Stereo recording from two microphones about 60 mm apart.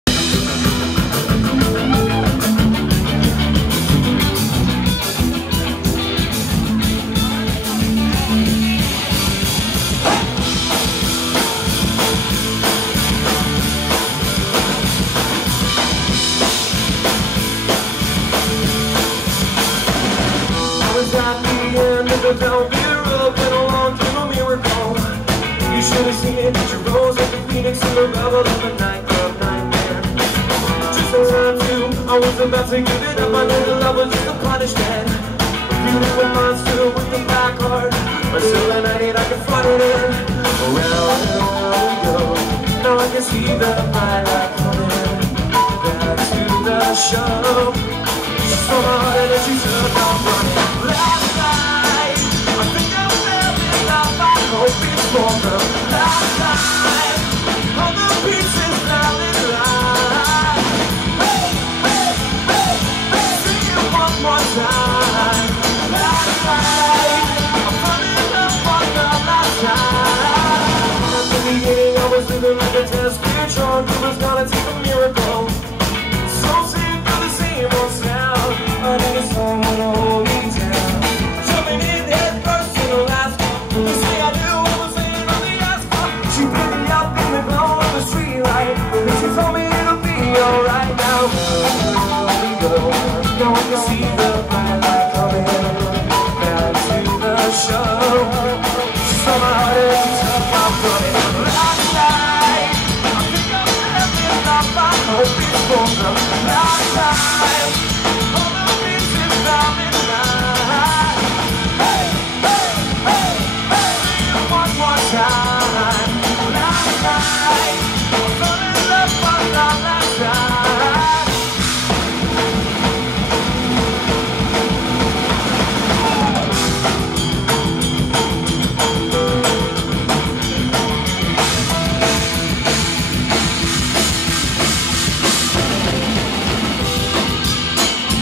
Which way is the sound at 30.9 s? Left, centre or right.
Left.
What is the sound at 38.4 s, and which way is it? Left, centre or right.
Music, left.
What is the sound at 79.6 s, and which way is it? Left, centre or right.
Music, left.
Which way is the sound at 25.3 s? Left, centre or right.
Left.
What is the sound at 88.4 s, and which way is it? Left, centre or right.
Music, left.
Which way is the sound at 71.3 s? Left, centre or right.
Left.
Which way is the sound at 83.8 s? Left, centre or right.
Left.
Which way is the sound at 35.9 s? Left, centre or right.
Left.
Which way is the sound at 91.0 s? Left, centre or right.
Left.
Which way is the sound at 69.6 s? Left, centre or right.
Left.